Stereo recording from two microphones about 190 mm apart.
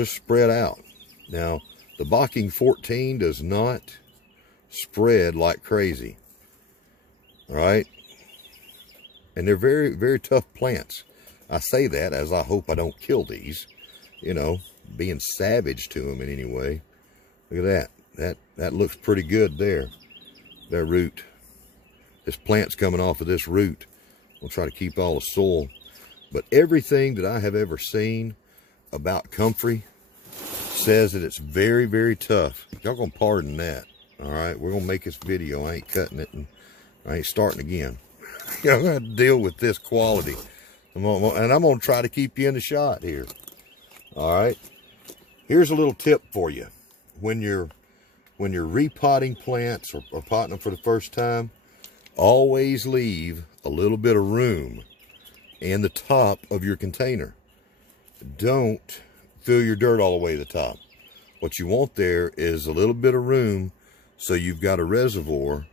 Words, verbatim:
spread out. Now, the Bocking fourteen does not spread like crazy. All right? And they're very, very tough plants. I say that as I hope I don't kill these, you know, being savage to them in any way. Look at that. That, that looks pretty good there. That root. This plant's coming off of this root. We'll try to keep all the soil. But everything that I have ever seen about comfrey says that it's very, very tough. Y'all gonna pardon that. All right, we're gonna make this video. I ain't cutting it, and I ain't starting again. Y'all gonna have to deal with this quality. I'm gonna, and I'm gonna try to keep you in the shot here. All right. Here's a little tip for you. When you're when you're repotting plants or, or potting them for the first time, always leave a little bit of room in the top of your container. Don't fill your dirt all the way to the top. What you want there is a little bit of room so you've got a reservoir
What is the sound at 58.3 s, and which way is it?
Speech, 55° left (ahead or behind).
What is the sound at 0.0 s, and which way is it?
Speech, 55° left (ahead or behind).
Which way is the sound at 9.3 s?
60° left (ahead or behind).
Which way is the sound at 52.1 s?
55° left (ahead or behind).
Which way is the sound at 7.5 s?
60° left (ahead or behind).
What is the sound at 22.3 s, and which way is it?
Speech, 60° left (ahead or behind).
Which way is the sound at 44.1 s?
50° left (ahead or behind).